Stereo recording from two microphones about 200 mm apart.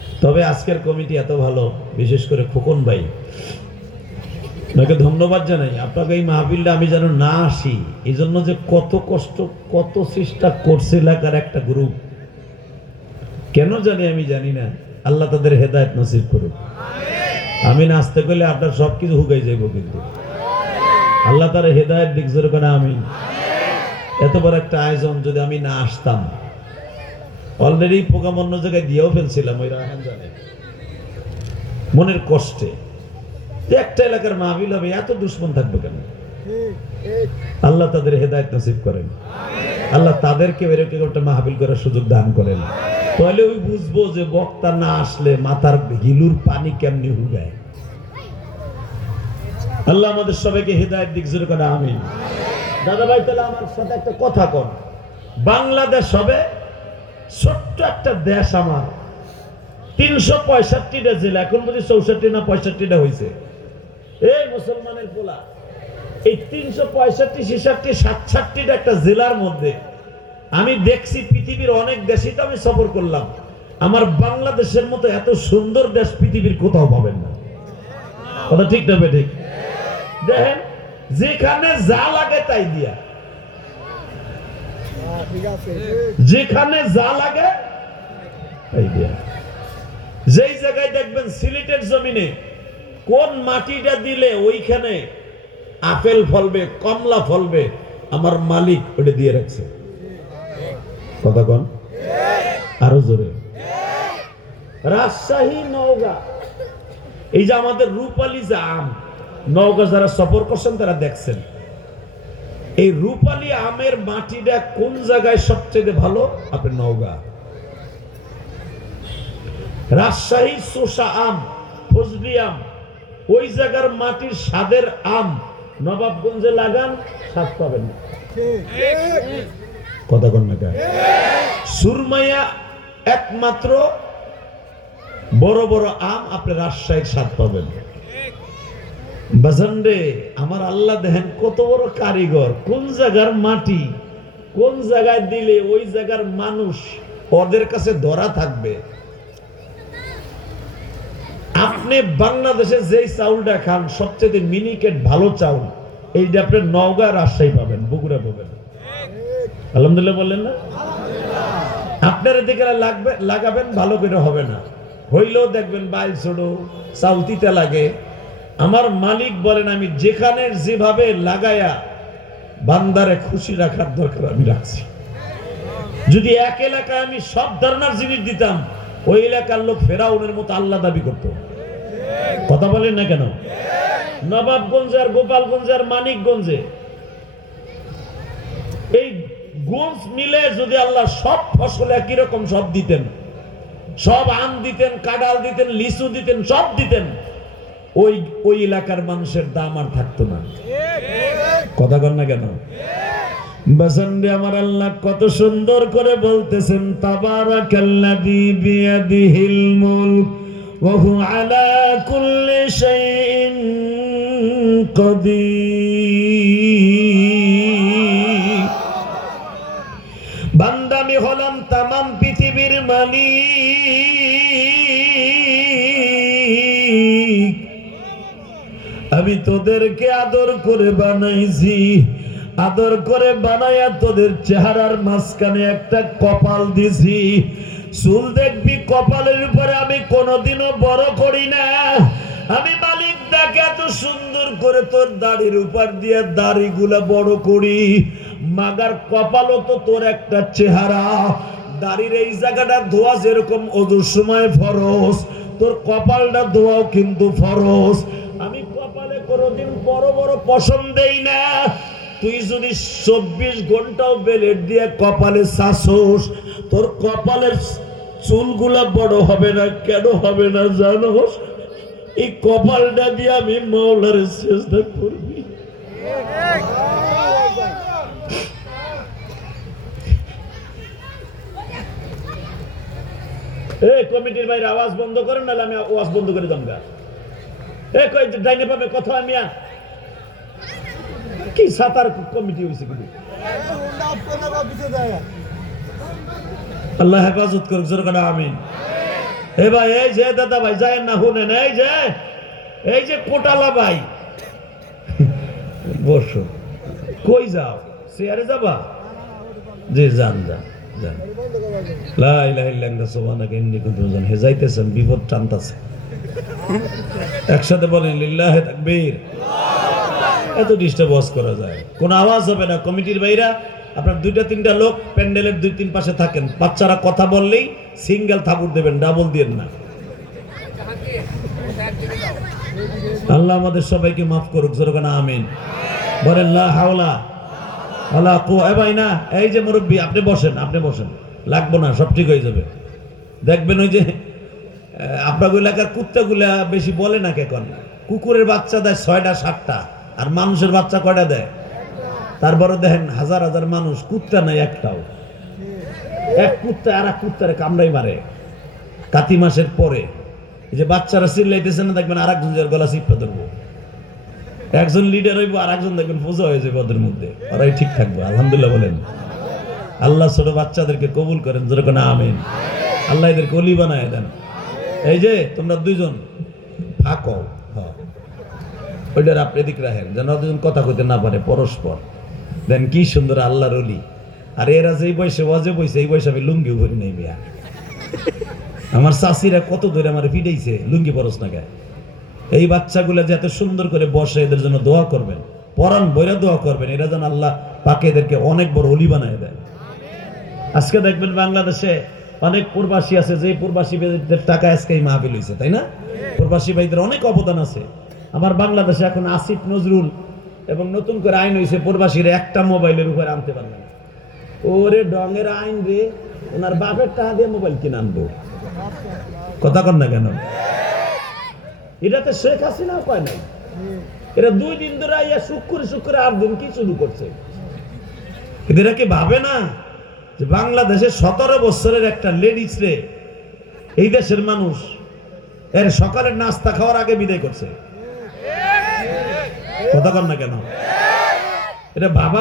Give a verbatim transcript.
তবে আজকের কমিটি এত ভালো, বিশেষ করে খোকন ভাই, আপনাকে ধন্যবাদ জানাই। আপনাকে এই মাহফিলটা আমি যেন না আসি, এই জন্য যে কত কষ্ট কত চেষ্টা করছে এলাকার একটা গ্রুপ, কেন জানি আমি জানি না, আল্লাহ তাদের হেদায়েত নসিব করুক। আমি না আসতে করলে আপনার সব কিছু হুকাই যাইব, কিন্তু আল্লাহ তার হেদায়েত দিক জোর করে। আমি এত বড় একটা আয়োজন যদি আমি না আসতাম, অলরেডি প্রোগ্রাম অন্য জায়গায় দিয়েও ফেলছিলাম, ওই রায়হান জানে মনের কষ্টে যে একটা এলাকার মাহফিল হবে, এত দুশ্মন থাকবে কেন? আল্লাহ তাদের হেদায়েত নসিব করেন, আল্লাহ তাদেরকে এরকম একটা মাহফিল করার সুযোগ দান করেন। তাহলে ওই বুঝবো যে বক্তা না আসলে মাথার হিলুর পানি কেমনি হুগায়। আল্লাহ আমাদের সবাইকে হেদায়েত দিক জোর করে। আমিন। দাদা ভাই, তাহলে আমার সাথে একটা কথা কন। বাংলাদেশ হবে ছোট্ট একটা দেশ, আমার তিনশো পঁয়ষট্টিটা জেলা, এখন বুঝি চৌষট্টি না পঁয়ষট্টিটা হয়েছে। এই মুসলমানের পোলা, এই তিনশো পঁয়ষট্টি ছেষট্টি সাতষট্টিটা একটা জেলার মধ্যে আমি দেখছি পৃথিবীর অনেক দেশেই তো আমি সফর করলাম, আমার বাংলাদেশের মতো এত সুন্দর দেশ পৃথিবীর কোথাও পাবেন না। কথা ঠিক না ঠিক? দেখেন, যেখানে যা লাগে তাই দিয়া, যেখানে যা লাগে তাই দিয়া। যেই জায়গায় দেখবেন সিলেটের জমিনে কোন মাটিটা দিলে ওইখানে আপেল ফলবে, কমলা ফলবে, আমার মালিক ওটা দিয়ে রাখছে। কথা কোন আরো জোরে। রাজশাহী, নওগাঁ, এই যে আমাদের রূপালী যে আম, নওগাঁ যারা সফর করছেন তারা দেখছেন, এই রূপালী আমের মাটিটা কোন জায়গায় সবচেয়ে ভালো? আপনার নওগাঁ। রাজশাহী চোষা আম, ফজলি আম, ওই জায়গার মাটির স্বাদের আম নবাবগঞ্জে লাগান, স্বাদ পাবেন না। কথা কন না? সুরমাইয়া একমাত্র বড় বড় আম আপনি রাজশাহীর স্বাদ পাবেন। বাজানরে, আমার আল্লাহ দেখেন কত বড় কারিগর, কোন জায়গার মাটি কোন জায়গায় দিলে ওই জায়গার মানুষ ওদের কাছে ধরা থাকবে। আপনি বাংলাদেশে যেই চাউলটা খান সবচেয়ে মিনিকেট ভালো চাউল, এইটা আপনি নওগাঁ রাজশাহী পাবেন, বগুড়া পাবেন। আলহামদুলিল্লাহ বললেন না? আপনার দিকে লাগবে, লাগাবেন, ভালো করে হবে না, হইলেও দেখবেন বাইল ছোট, চাউল তিতা লাগে। আমার মালিক বলেন, আমি যেখানে যেভাবে লাগায়া বান্দারে খুশি রাখার দরকার আমি রাখছি। যদি এক এলাকায় আমি সব ধরনের জিনিস দিতাম, ওই এলাকার লোক ফেরাউনের মতো আল্লাহ দাবি করত। কথা বলেন না কেন? নবাবগঞ্জে আর গোপালগঞ্জে আর মানিকগঞ্জে এই গঞ্জ মিলে যদি আল্লাহ সব ফসল একই রকম সব দিতেন, সব আম দিতেন, কাঁঠাল দিতেন, লিচু দিতেন, সব দিতেন, ওই ওই এলাকার মানুষের দাম আর থাকতো না। কথা কন না কেন? বাসান্ডে আমার আল্লাহ কত সুন্দর করে বলতেছেন, তাবারাকাল্লাযী বিয়াদিহিল মুলক ওয়া হুয়া আলা কুল্লি শাইইন কাদির। বান্দা, আমি হলাম তামাম পৃথিবীর মালিক, আমি তোদেরকে আদর করে বানাইছি, আদর করে বানাইয়া তোদের চেহারার মাঝখানে একটা কপাল দিছি। চুল দেখবি কপালের উপরে আমি কোনোদিনও বড় করি না। আমি মালিক দেখে এত সুন্দর করে তোর দাড়ির উপর দিয়ে দাড়িগুলা বড় করি। মাগার কপালও তো তোর একটা চেহারা। দাড়ির এই জায়গাটা ধোয়া যেরকম ওজুর সময় ফরজ, তোর কপালটা ধোয়াও কিন্তু ফরজ। আমি কপালে কোনোদিন বড় বড় পশম দেই না। তুই যদি চব্বিশ ঘন্টাও বেলেট দিয়ে কপালে চাষোস, তোর কপালের চুলগুলা বড় হবে না। কেন হবে না জানোস? এই কপালটা দিয়ে আমি মাওলার সেজদা করবি। এই কমিটির বাইরে আওয়াজ বন্ধ করেন, নাহলে আমি আওয়াজ বন্ধ করে দমগা। এ কই ডাইনে পাবে কথা মিয়া কি সাতার কমিটি হইছে কি? আল্লাহ হেফাজত করুক, জোরে করে আমিন। এ ভাই, এই যে দাদা ভাই যায় না শুনেন, এই যে এই যে কোটালা ভাই, বসো। কই যাও? চেয়ারে যাবা? জি যান যান যান। লা ইলাহা ইল্লাল্লাহ সুবহানাকা ইন্নী কুনতু মিনাজ জালিমিন। হে যাইতেছেন, বিপদ টানতাছে। একসাথে বলেন লিল্লাহি তাকবীর। এত ডিস্টার্ব করা যায়? কোন আওয়াজ হবে না। কমিটির বাইরা আপনার দুইটা তিনটা লোক প্যান্ডেলের দুই তিন পাশে থাকেন। বাচ্চারা কথা বললেই সিঙ্গেল থাপুর দেবেন, ডাবল দিয়েন না। আল্লাহ আমাদের সবাইকে মাফ করুক, জোরে করে আমিন বলেন। লা হাওলা ওয়ালা কুওয়াতা। এ ভাই না, এই যে মুরব্বি, আপনি বসেন, আপনি বসেন, লাগবো না, সব ঠিক হয়ে যাবে। দেখবেন ওই যে আপনার এলাকার কুত্তাগুলা বেশি বলে না কেন? কুকুরের বাচ্চা দেয় ছয়টা সাতটা, আর মানুষের বাচ্চা কয়টা দেয়? তারপরে দেখেন হাজার হাজার মানুষ, কুত্তা নাই একটাও। এক কুত্তা আর এক কুত্তারে কামড়াই মারে কাতি মাসের পরে। এই যে বাচ্চারা চিল্লাইতেছে না, দেখবেন আর একজন গলা চিপা ধরবো। একজন লিডার হইব, আর একজন দেখবেন পূজা হয়ে যাবে ওদের মধ্যে। ওরাই ঠিক থাকবে। আলহামদুলিল্লাহ বলেন। আল্লাহ ছোট বাচ্চাদেরকে কবুল করেন, জোরে করে আমিন। আল্লাহ এদেরকে ওলি বানায় দেন। এই যে তোমরা দুইজন ফাঁকো, ওইটার আপনি দিক রাখেন যেন দুজন কথা কইতে না পারে পরস্পর। দেন কি সুন্দর আল্লাহর ওলি। আর এরা যে বয়সে ওয়াজে বইছে, এই বয়সে আমি লুঙ্গিও ভরি নাই মিয়া। আমার চাষিরা কত ধরে আমার পিটাইছে, লুঙ্গি পরস না গায়ে। এই বাচ্চাগুলা যে এত সুন্দর করে বসে, এদের জন্য দোয়া করবেন, পরাণ বইরা দোয়া করবেন। এরা যেন আল্লাহ পাকে এদেরকে অনেক বড় ওলি বানায় দেয়। আজকে দেখবেন বাংলাদেশে অনেক প্রবাসী আছে, যে প্রবাসী ভাইদের টাকা আজকে এই মাহফিল হইছে, তাই না? প্রবাসী ভাইদের অনেক অবদান আছে। আমার বাংলাদেশে এখন আসিফ নজরুল এবং নতুন করে আইন হয়েছে, প্রবাসীরা একটা মোবাইলের উপরে আনতে পারবে না। ওরে ডঙের আইন রে, ওনার বাপের টাকা দিয়ে মোবাইল কিনে আনবো। কথা কন না কেন? এটাতে শেখ হাসিনা কয় নাই। এরা দুই দিন ধরে আইয়া শুক্র শুক্র আট দিন কি শুরু করছে। এরা কি ভাবে না যে বাংলাদেশে সতেরো বছরের একটা লেডিস রে এই দেশের মানুষ এর সকালের নাস্তা খাওয়ার আগে বিদায় করছে? কথা কন না কেন? এটা ভাবা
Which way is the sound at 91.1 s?
70° left (ahead or behind).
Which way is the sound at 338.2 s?
70° left (ahead or behind).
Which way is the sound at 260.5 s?
75° left (ahead or behind).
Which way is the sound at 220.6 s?
70° left (ahead or behind).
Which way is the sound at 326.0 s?
70° left (ahead or behind).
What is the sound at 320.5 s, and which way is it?
A man's voice, 75° left (ahead or behind).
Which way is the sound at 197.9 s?
80° left.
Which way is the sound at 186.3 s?
75° left (ahead or behind).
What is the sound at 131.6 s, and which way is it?
A man's voice, 75° left (ahead or behind).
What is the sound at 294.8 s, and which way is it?
A man's voice, 35° right (ahead or behind).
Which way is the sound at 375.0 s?
70° left (ahead or behind).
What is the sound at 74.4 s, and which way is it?
A man's voice, 70° left (ahead or behind).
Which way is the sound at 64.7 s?
55° left (ahead or behind).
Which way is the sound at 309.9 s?
75° left (ahead or behind).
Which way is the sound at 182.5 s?
75° left (ahead or behind).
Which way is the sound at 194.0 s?
75° left (ahead or behind).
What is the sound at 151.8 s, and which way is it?
A man's voice, 75° left (ahead or behind).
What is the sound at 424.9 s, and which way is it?
A man's voice, 75° left (ahead or behind).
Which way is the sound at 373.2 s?
70° left (ahead or behind).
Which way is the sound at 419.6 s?
75° left (ahead or behind).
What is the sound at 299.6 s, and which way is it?
A man's voice, 75° left (ahead or behind).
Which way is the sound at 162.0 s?
70° left (ahead or behind).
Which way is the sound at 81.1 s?
70° left (ahead or behind).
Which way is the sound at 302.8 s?
70° left (ahead or behind).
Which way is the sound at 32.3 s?
75° left (ahead or behind).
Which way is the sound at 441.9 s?
70° left (ahead or behind).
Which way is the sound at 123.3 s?
75° left (ahead or behind).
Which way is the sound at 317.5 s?
70° left (ahead or behind).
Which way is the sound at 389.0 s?
75° left (ahead or behind).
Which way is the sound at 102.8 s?
75° left (ahead or behind).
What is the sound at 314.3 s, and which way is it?
A man's voice, 70° left (ahead or behind).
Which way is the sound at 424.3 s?
55° left (ahead or behind).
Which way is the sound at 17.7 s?
70° left (ahead or behind).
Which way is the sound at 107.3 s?
75° left (ahead or behind).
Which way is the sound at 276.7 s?
45° right (ahead or behind).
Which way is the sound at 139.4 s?
75° left (ahead or behind).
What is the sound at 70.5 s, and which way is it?
A man's voice, 65° left (ahead or behind).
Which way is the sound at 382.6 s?
70° left (ahead or behind).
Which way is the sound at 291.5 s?
70° left (ahead or behind).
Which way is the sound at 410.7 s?
55° left (ahead or behind).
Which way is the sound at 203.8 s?
75° left (ahead or behind).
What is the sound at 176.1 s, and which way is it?
A man's voice, 75° left (ahead or behind).